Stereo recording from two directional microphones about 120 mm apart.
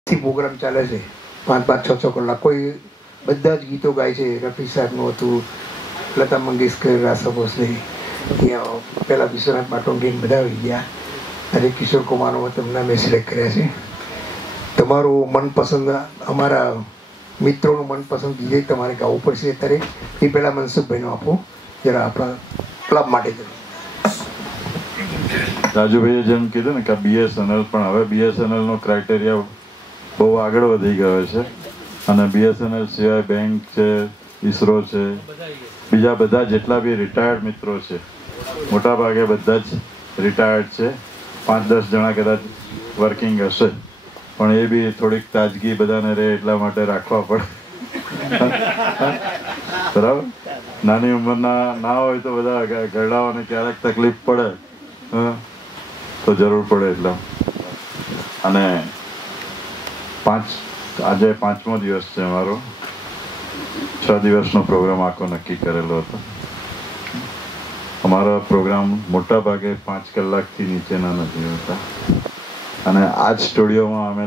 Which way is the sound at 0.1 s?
20° left (ahead or behind).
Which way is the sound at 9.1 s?
15° left (ahead or behind).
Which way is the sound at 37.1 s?
20° left (ahead or behind).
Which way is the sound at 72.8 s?
20° left (ahead or behind).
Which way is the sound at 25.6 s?
20° left (ahead or behind).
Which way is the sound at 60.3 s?
15° left (ahead or behind).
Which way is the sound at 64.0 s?
20° left (ahead or behind).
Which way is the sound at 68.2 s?
20° left (ahead or behind).